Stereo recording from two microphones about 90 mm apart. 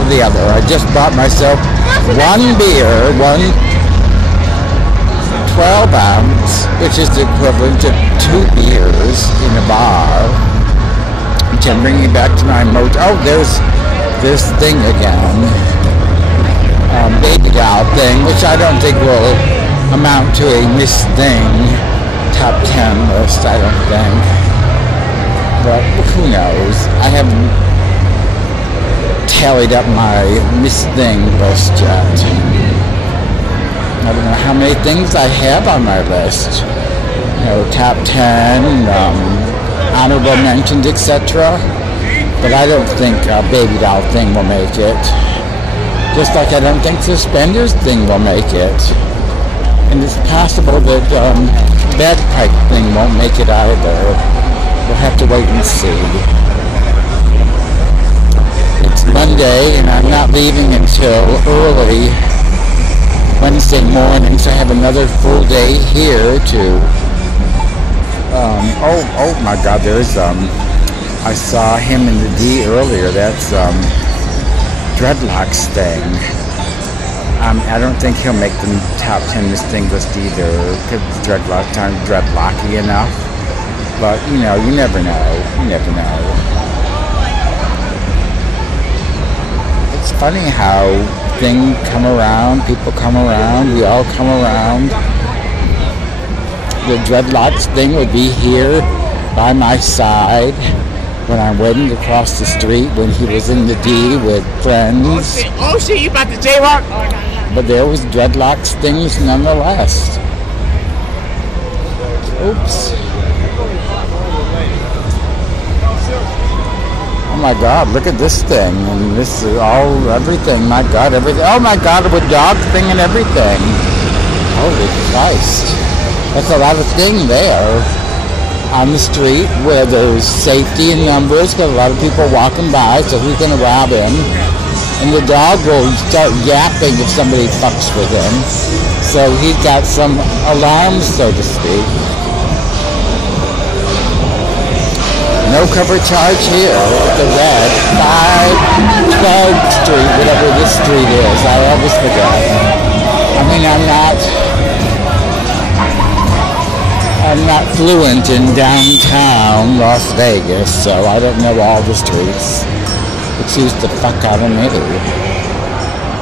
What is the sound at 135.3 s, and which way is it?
Speech, 60° left (ahead or behind).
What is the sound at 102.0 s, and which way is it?
Speech, 90° left.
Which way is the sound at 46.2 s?
80° left.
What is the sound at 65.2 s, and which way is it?
Speech, 45° left (ahead or behind).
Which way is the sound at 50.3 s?
75° left (ahead or behind).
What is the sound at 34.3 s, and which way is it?
Speech, 75° left (ahead or behind).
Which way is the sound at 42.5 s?
70° left (ahead or behind).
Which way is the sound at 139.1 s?
90° left.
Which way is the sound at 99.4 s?
90° left.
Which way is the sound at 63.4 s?
80° left.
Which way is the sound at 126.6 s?
50° left (ahead or behind).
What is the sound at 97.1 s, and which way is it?
Speech, 85° left.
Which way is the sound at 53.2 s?
60° left (ahead or behind).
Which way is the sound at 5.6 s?
55° left (ahead or behind).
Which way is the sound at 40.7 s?
90° left.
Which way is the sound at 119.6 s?
15° left (ahead or behind).